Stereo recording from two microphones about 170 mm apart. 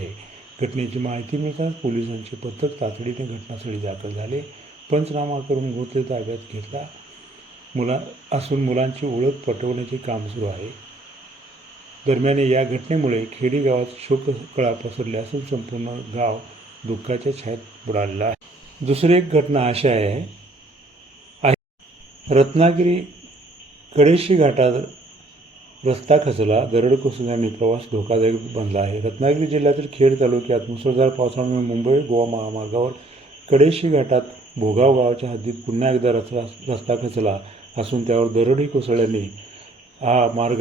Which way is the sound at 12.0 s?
40° right (ahead or behind).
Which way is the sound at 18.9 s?
35° right (ahead or behind).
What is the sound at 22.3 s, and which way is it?
Speech, 35° right (ahead or behind).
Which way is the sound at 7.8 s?
40° right (ahead or behind).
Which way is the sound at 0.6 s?
40° right (ahead or behind).